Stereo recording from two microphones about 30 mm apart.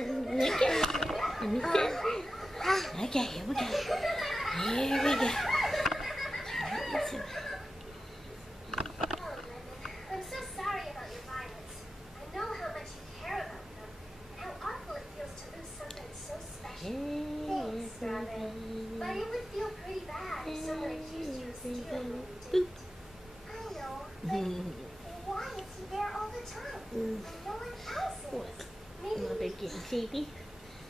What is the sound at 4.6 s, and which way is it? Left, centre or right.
Speech, centre.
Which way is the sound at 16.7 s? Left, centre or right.
Centre.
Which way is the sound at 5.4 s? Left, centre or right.
Centre.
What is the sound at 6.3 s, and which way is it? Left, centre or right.
Chuckle, centre.